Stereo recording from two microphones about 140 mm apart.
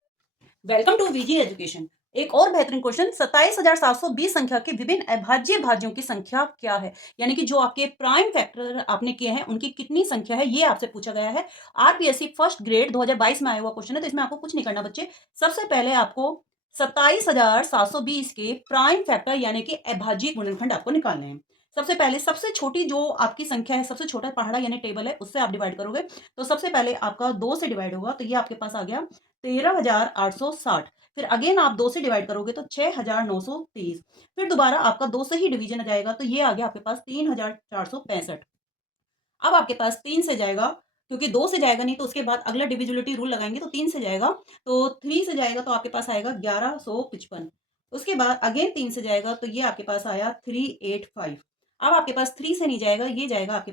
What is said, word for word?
Welcome to V G education. एक और बेहतरीन क्वेश्चन, सत्ताईस हजार सात सौ बीस संख्या के विभिन्न अभाज्य भाज्यों की संख्या क्या है? यानी कि जो आपके प्राइम फैक्टर आपने किए हैं उनकी कितनी संख्या है, ये आपसे पूछा गया है। आरपीएससी फर्स्ट ग्रेड दो हज़ार बाईस में आया हुआ क्वेश्चन है, तो इसमें आपको कुछ नहीं करना बच्चे। सबसे पहले आपको सत्ताईस हजार सात सौ बीस के प्राइम फैक्टर यानी कि अभाज्य गुणनखंड आपको निकालने हैं। सबसे पहले सबसे छोटी जो आपकी संख्या है, सबसे छोटा पहाड़ा यानी टेबल है, उससे आप डिवाइड करोगे। तो सबसे पहले आपका दो से डिवाइड होगा, तो ये आपके पास आ गया तेरह हजार आठ सौ साठ। फिर अगेन आप दो से डिवाइड करोगे तो छह हजार नौ सौ तीस। फिर दोबारा आपका दो से ही डिवीजन आ जाएगा, तो ये आ गया आपके पास तीन हजार चार सौ पैंसठ। अब आपके पास तीन से जाएगा, क्योंकि दो से जाएगा नहीं, तो उसके बाद अगला डिविजिबिलिटी रूल लगाएंगे, तो तीन से जाएगा, तो थ्री से जाएगा तो आपके पास आएगा ग्यारह सौ पचपन। उसके बाद अगेन तीन से जाएगा, तो ये आपके पास आया थ्री एट फाइव। अब आपके पास थ्री से नहीं जाएगा, ये जाएगा आपके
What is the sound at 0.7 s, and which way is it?
Speech, 45° left (ahead or behind).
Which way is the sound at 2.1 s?
35° left (ahead or behind).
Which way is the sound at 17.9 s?
30° left (ahead or behind).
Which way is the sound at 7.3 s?
35° left (ahead or behind).